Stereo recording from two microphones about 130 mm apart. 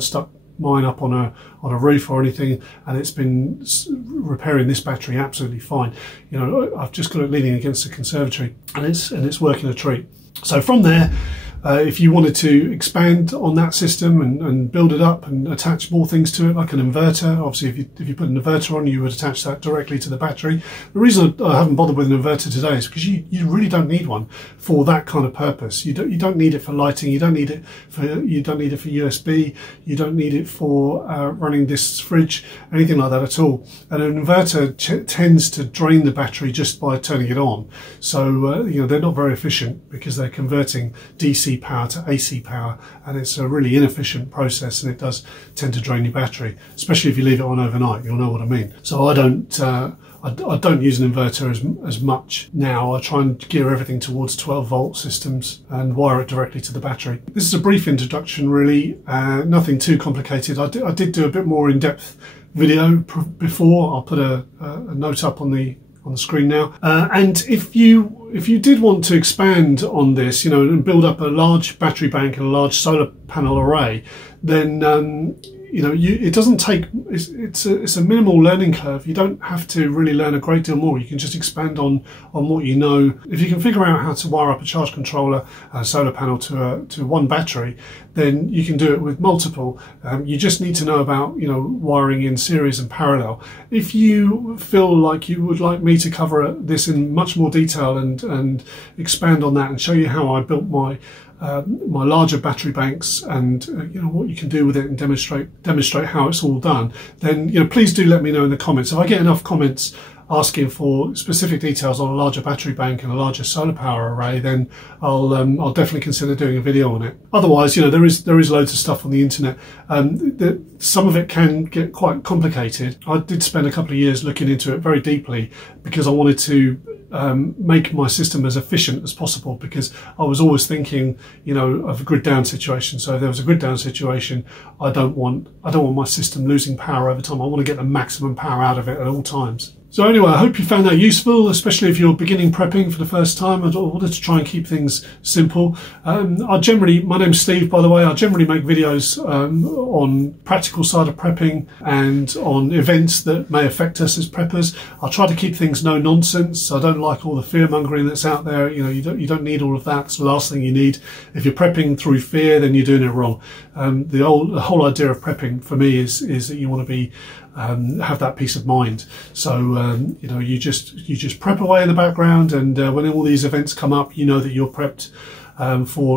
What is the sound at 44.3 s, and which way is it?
Speech, 10° left (ahead or behind).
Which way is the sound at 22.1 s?
5° left (ahead or behind).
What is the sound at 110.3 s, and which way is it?
Speech, 10° left (ahead or behind).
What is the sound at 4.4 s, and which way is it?
Speech, 10° left (ahead or behind).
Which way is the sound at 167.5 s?
10° left (ahead or behind).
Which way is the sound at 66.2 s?
10° left (ahead or behind).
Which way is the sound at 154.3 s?
5° left (ahead or behind).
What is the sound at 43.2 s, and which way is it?
Speech, 5° left (ahead or behind).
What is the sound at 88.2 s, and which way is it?
Speech, 5° left (ahead or behind).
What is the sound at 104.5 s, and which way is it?
Speech, 10° left (ahead or behind).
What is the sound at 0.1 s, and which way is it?
Speech, 10° left (ahead or behind).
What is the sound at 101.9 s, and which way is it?
Speech, 10° left (ahead or behind).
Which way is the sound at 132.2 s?
10° left (ahead or behind).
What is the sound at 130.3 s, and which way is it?
Speech, 10° left (ahead or behind).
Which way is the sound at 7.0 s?
10° left (ahead or behind).